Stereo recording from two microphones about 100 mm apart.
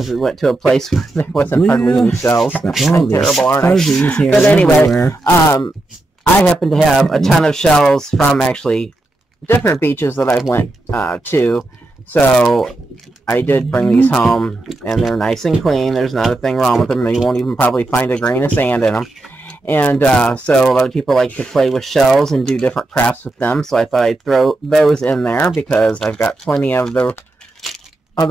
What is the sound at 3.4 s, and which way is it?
Speech, 25° left (ahead or behind).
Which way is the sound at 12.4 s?
5° left (ahead or behind).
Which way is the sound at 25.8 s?
5° left (ahead or behind).